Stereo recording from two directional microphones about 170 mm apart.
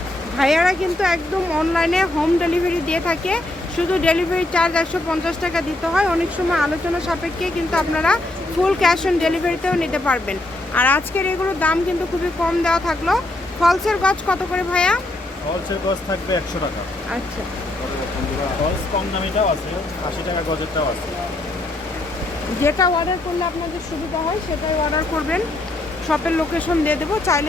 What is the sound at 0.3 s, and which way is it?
Speech, centre (ahead or behind).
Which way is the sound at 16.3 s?
25° left (ahead or behind).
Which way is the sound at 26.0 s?
5° left (ahead or behind).